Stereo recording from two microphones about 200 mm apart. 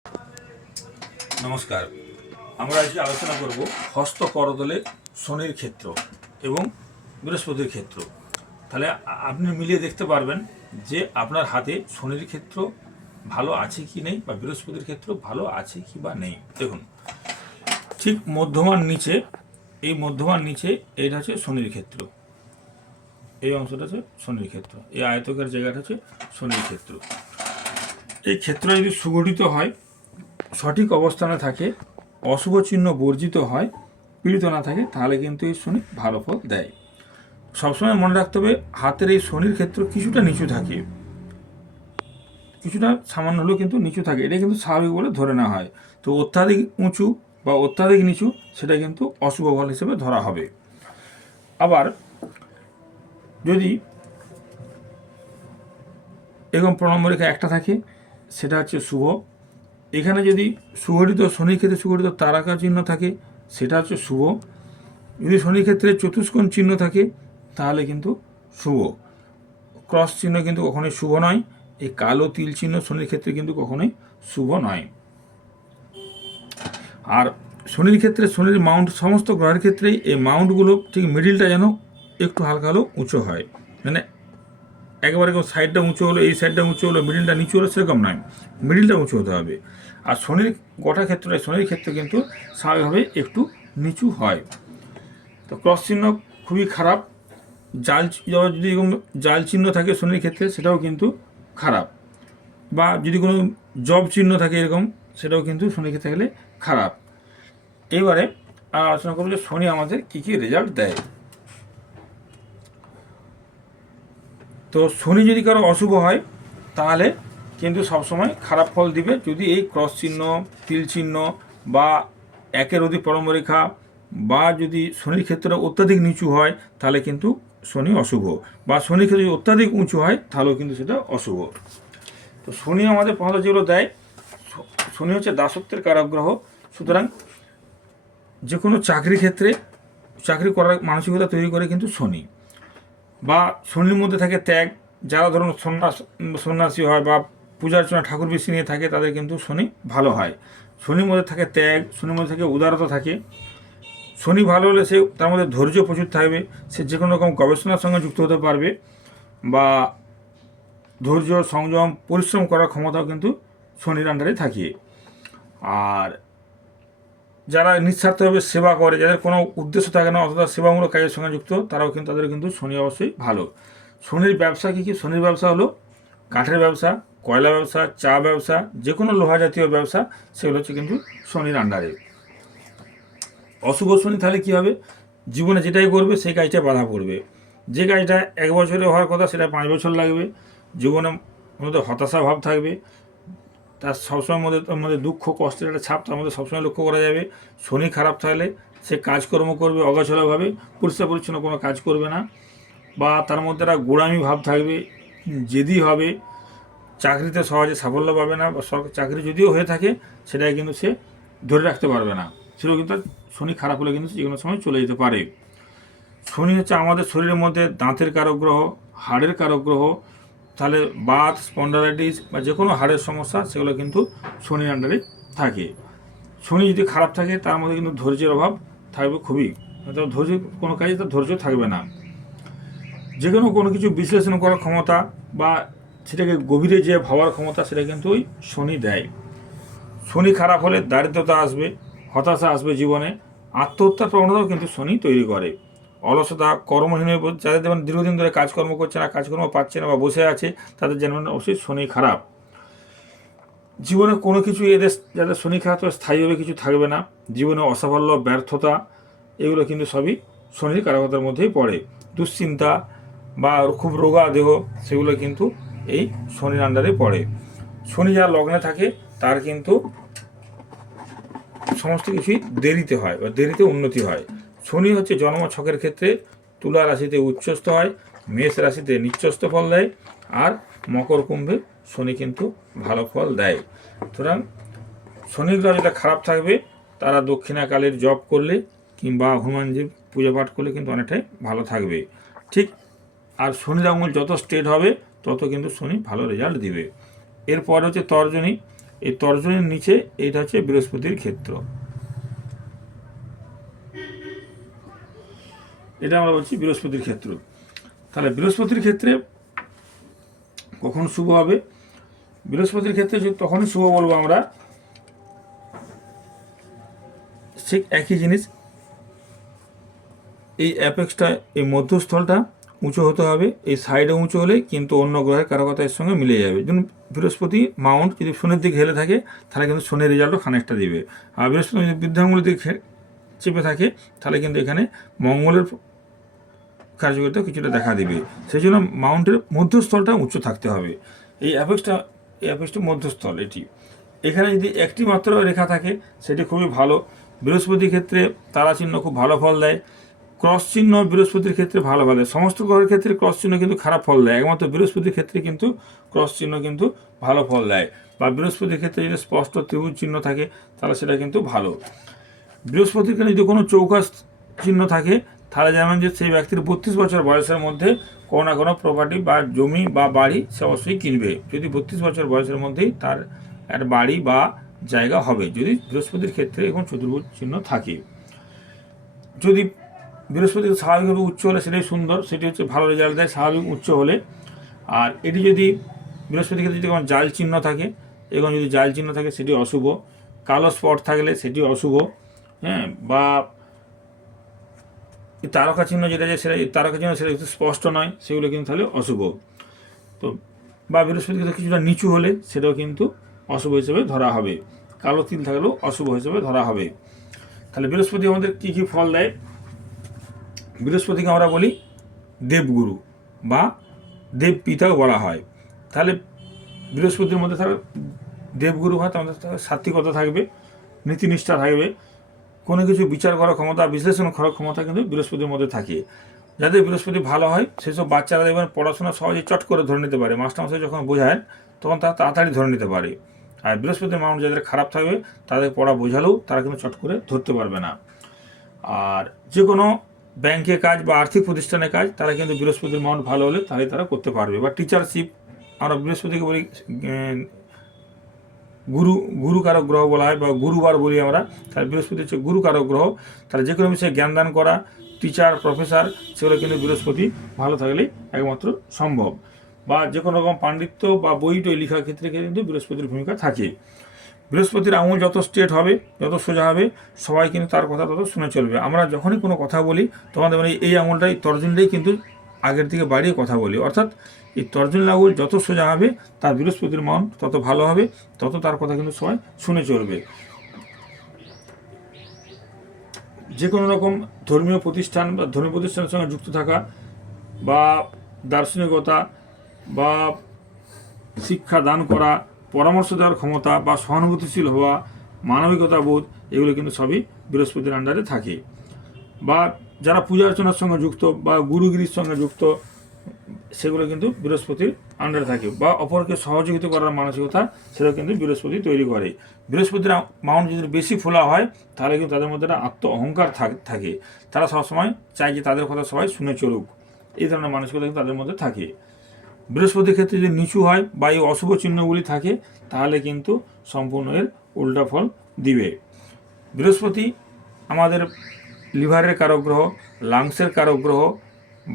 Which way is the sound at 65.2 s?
60° right (ahead or behind).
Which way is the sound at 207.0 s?
55° right (ahead or behind).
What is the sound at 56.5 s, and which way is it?
Speech, 55° right (ahead or behind).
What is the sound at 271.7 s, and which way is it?
Speech, 50° right (ahead or behind).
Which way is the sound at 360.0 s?
65° right (ahead or behind).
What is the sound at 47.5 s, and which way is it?
Speech, 60° right (ahead or behind).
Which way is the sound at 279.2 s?
55° right (ahead or behind).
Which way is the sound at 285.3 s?
50° right (ahead or behind).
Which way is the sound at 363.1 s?
60° right (ahead or behind).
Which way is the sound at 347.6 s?
65° right (ahead or behind).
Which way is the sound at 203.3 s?
55° right (ahead or behind).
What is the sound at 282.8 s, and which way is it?
Speech, 55° right (ahead or behind).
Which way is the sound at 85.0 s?
60° right (ahead or behind).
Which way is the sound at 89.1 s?
70° right (ahead or behind).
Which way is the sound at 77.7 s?
75° right (ahead or behind).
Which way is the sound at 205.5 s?
65° right (ahead or behind).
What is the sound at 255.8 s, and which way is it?
Speech, 45° right (ahead or behind).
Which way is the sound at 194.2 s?
55° right (ahead or behind).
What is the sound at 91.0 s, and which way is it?
Speech, 60° right (ahead or behind).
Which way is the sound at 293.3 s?
55° right (ahead or behind).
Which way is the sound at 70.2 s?
60° right (ahead or behind).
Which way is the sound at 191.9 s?
55° right (ahead or behind).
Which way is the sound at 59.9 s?
55° right (ahead or behind).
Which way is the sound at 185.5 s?
55° right (ahead or behind).